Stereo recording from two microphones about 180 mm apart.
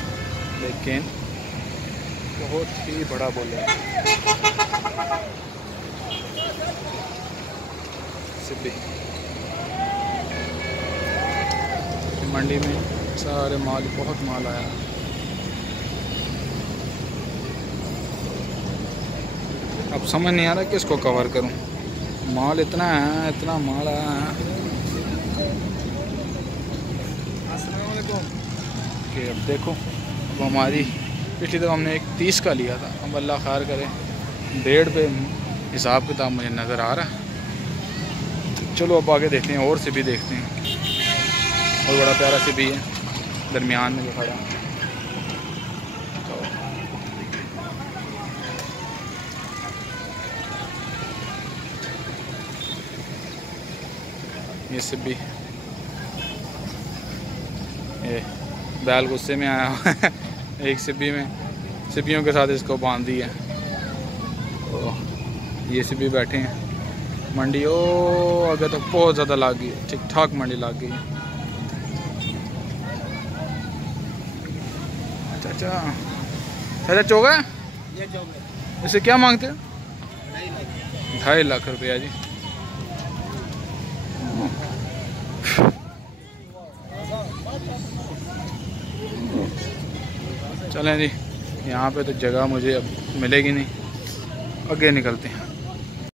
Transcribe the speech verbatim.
लेकिन बहुत ही बड़ा बुल है। सिब्बी मंडी में सारे माल, बहुत माल आया। अब समझ नहीं आ रहा किसको कवर करूं, माल इतना है, इतना माल आया है कि अब देखो। अब हमारी पिछली दफ़ा हमने एक तीस का लिया था, अब अल्लाह खैर करे डेढ़ पे हिसाब किताब मुझे नज़र आ रहा है। चलो अब आगे देखते हैं, और से भी देखते हैं। और बड़ा प्यारा से भी है दरमियान में जो खड़ा है। ये सब भी ये बैल गुस्से में आया एक सिब्बी में, सिब्बियों के साथ इसको बांध दिया। तो ये सिब्बी बैठे हैं मंडी। ओ आगे तो बहुत ज़्यादा लग गई, ठीक ठाक मंडी लग गई है। चाचा चाचा चोगा इसे क्या मांगते हैं? ढाई लाख रुपया जी। चलें जी, यहाँ पे तो जगह मुझे अब मिलेगी नहीं, आगे निकलते हैं।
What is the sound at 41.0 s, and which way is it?
Vehicle, 60° left (ahead or behind).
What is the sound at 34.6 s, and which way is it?
Speech, 10° left (ahead or behind).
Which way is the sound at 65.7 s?
10° left (ahead or behind).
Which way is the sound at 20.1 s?
5° right (ahead or behind).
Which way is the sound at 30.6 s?
Centre (ahead or behind).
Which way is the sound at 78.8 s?
10° left (ahead or behind).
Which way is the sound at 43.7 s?
5° left (ahead or behind).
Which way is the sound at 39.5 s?
Centre (ahead or behind).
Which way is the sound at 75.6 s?
15° left (ahead or behind).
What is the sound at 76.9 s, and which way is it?
A man's voice, 15° left (ahead or behind).